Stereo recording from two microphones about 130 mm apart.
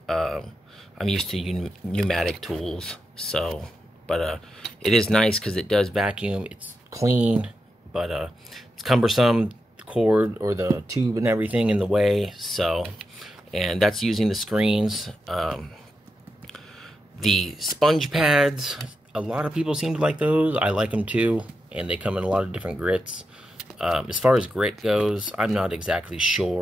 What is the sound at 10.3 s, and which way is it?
Speech, 25° right (ahead or behind).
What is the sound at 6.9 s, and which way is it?
Speech, 25° right (ahead or behind).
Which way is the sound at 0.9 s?
Centre (ahead or behind).